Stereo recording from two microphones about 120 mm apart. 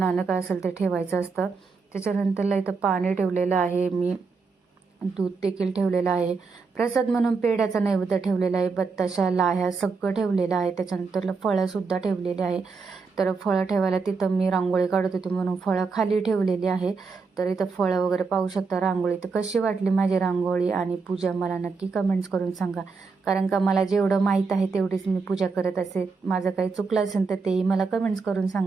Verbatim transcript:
नाणं काय असेल ते ठेवायचं असतं. त्याच्यानंतरला इथं पाणी ठेवलेलं आहे, मी दूध देखील ठेवलेलं आहे, प्रसाद म्हणून पेढ्याचा नैवेद्य ठेवलेला आहे, बत्ताशा लाह्या सगळं ठेवलेलं आहे. त्याच्यानंतरला फळंसुद्धा ठेवलेली आहे. तर फळं ठेवायला तिथं मी रांगोळी काढत होती म्हणून फळं खाली ठेवलेली आहे. तर इथं फळं वगैरे पाहू शकता. रांगोळी तर कशी वाटली माझी रांगोळी आणि पूजा मला नक्की कमेंट्स करून सांगा, कारण का मला जेवढं माहीत आहे तेवढीच मी पूजा करत असे. माझं काही चुकलं असेल तर तेही मला कमेंट्स करून सांगा.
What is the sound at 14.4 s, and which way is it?
Speech, centre (ahead or behind).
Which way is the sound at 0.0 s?
10° left (ahead or behind).